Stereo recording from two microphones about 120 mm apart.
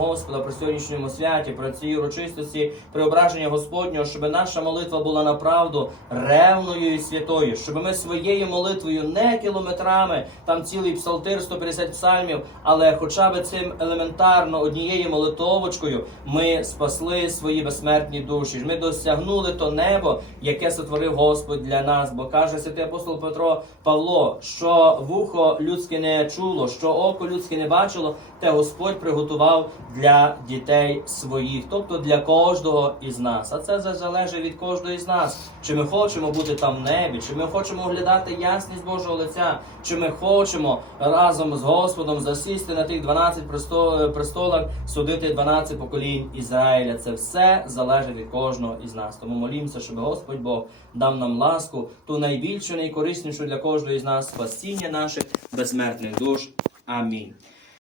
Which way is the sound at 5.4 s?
40° right (ahead or behind).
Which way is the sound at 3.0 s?
40° right (ahead or behind).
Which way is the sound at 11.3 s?
35° right (ahead or behind).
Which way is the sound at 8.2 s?
40° right (ahead or behind).